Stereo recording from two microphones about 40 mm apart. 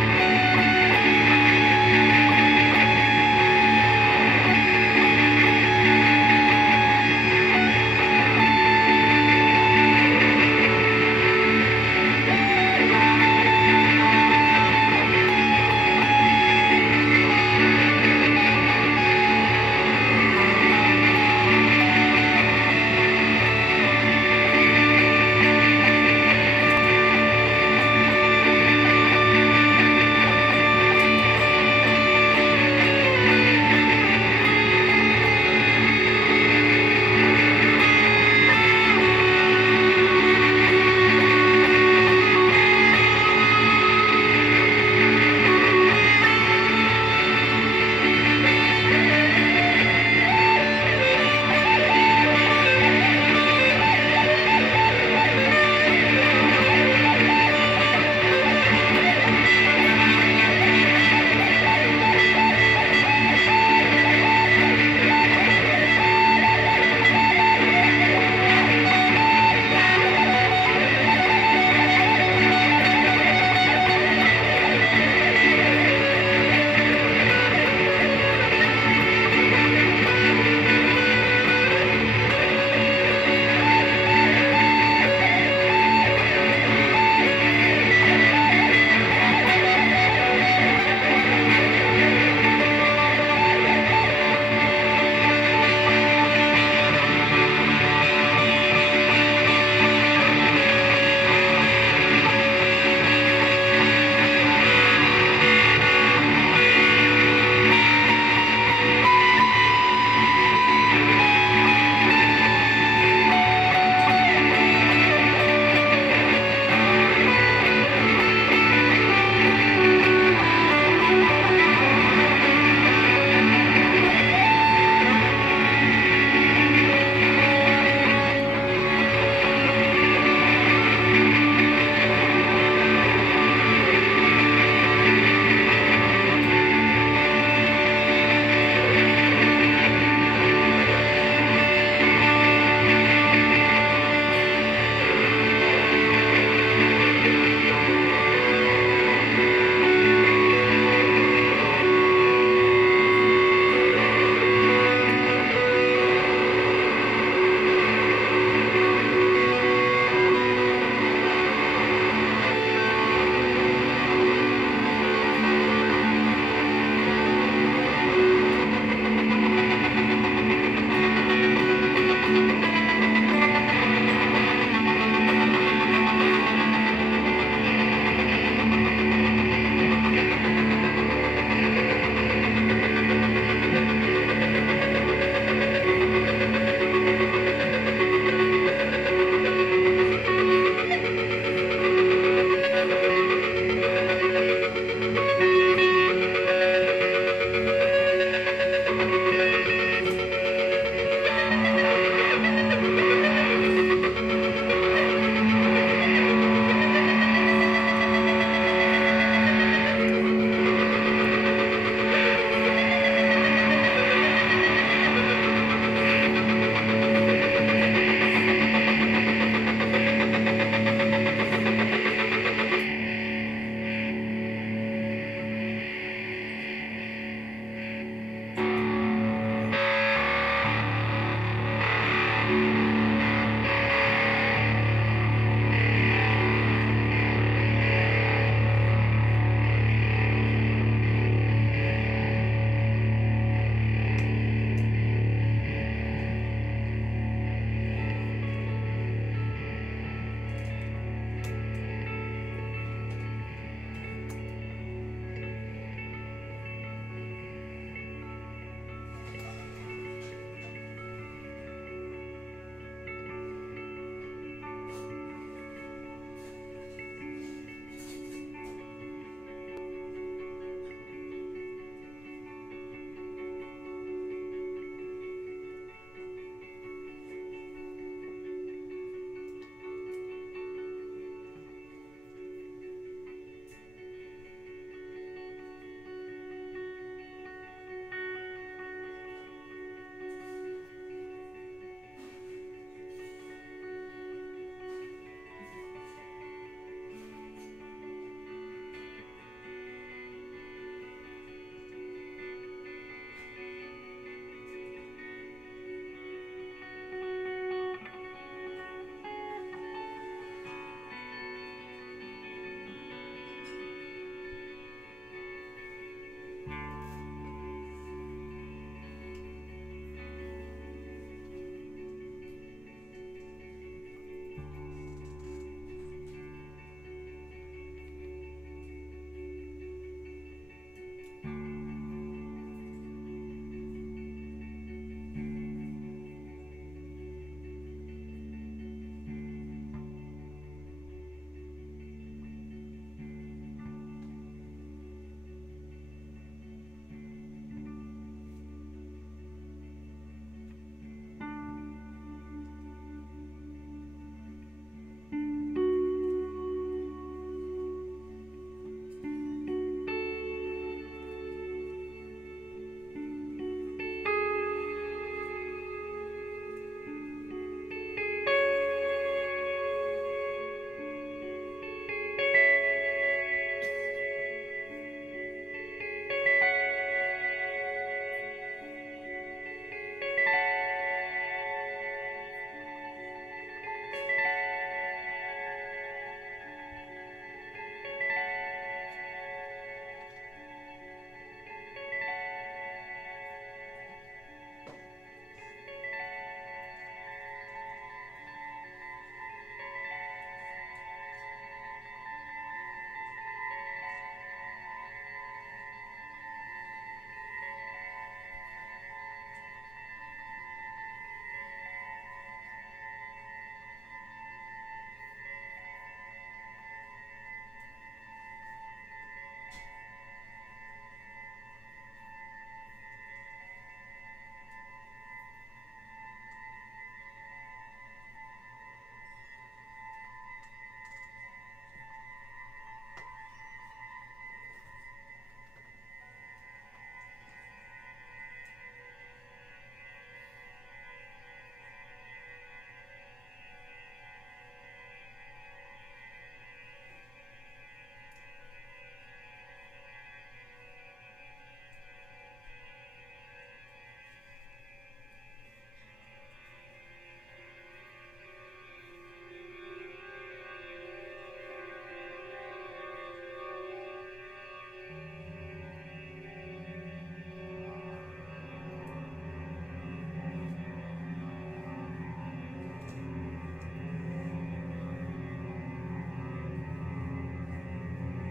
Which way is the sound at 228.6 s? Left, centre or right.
Centre.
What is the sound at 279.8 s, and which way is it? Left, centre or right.
Music, centre.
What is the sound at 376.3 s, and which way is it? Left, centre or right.
Music, centre.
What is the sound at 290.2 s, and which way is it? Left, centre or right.
Music, centre.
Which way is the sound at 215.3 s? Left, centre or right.
Centre.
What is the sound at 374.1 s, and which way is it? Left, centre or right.
Music, right.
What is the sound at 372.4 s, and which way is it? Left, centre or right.
Music, centre.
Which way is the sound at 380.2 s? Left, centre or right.
Centre.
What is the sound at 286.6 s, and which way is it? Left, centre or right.
Music, centre.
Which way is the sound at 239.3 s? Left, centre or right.
Centre.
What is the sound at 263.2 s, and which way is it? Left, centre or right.
Music, centre.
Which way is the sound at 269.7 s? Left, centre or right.
Centre.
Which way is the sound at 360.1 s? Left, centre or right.
Centre.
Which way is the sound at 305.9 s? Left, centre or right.
Centre.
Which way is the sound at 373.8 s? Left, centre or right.
Centre.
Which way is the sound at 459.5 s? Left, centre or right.
Centre.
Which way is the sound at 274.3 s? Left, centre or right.
Centre.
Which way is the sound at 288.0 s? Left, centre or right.
Centre.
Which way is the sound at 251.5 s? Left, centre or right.
Centre.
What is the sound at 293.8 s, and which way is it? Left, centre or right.
Music, centre.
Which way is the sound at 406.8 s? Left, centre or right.
Centre.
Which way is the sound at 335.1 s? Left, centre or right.
Centre.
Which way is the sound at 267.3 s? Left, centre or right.
Centre.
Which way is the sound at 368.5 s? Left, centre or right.
Centre.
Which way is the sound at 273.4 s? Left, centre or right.
Centre.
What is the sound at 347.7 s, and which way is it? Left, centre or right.
Music, centre.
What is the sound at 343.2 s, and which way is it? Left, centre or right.
Music, right.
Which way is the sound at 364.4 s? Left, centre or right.
Centre.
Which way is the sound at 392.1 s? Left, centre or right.
Centre.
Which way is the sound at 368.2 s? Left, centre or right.
Right.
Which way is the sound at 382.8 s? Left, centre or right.
Right.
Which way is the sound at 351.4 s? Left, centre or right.
Centre.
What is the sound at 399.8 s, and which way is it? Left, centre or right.
Music, centre.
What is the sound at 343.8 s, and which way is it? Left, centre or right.
Music, centre.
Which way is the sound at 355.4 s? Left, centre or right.
Centre.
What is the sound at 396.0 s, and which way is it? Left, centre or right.
Music, centre.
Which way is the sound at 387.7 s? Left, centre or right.
Centre.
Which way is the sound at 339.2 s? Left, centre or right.
Centre.